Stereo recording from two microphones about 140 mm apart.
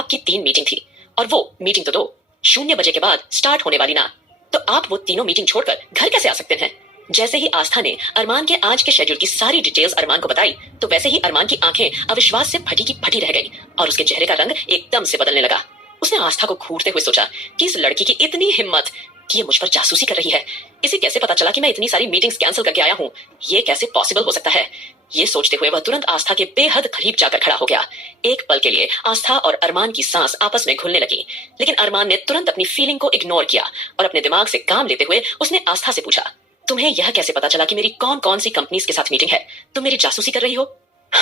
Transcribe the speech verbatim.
आपकी तीन मीटिंग थी और वो मीटिंग तो दो शून्य बजे के बाद स्टार्ट होने वाली ना, तो आप वो तीनों मीटिंग छोड़कर घर कैसे आ सकते हैं? जैसे ही आस्था ने अरमान के आज के शेड्यूल की सारी डिटेल्स अरमान को बताई तो वैसे ही अरमान की आंखें अविश्वास से फटी की फटी रह गई और उसके चेहरे का रंग एकदम से बदलने लगा। उसने आस्था को घूरते हुए सोचा कि इस लड़की की इतनी हिम्मत कि ये मुझ पर जासूसी कर रही है। इसे कैसे पता चला कि मैं इतनी सारी मीटिंग्स कैंसिल करके आया हूँ? ये कैसे पॉसिबल हो सकता है? ये सोचते हुए वह तुरंत आस्था के बेहद करीब जाकर खड़ा हो गया। एक पल के लिए आस्था और अरमान की सांस आपस में घुलने लगी, लेकिन अरमान ने तुरंत अपनी फीलिंग को इग्नोर किया और अपने दिमाग से काम लेते हुए उसने आस्था से पूछा, तुम्हें यह कैसे पता चला कि मेरी कौन कौन सी कंपनीज के साथ मीटिंग है? तुम मेरी जासूसी कर रही हो?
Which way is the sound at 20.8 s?
5° right (ahead or behind).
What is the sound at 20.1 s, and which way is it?
Speech, 10° right (ahead or behind).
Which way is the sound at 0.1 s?
5° right (ahead or behind).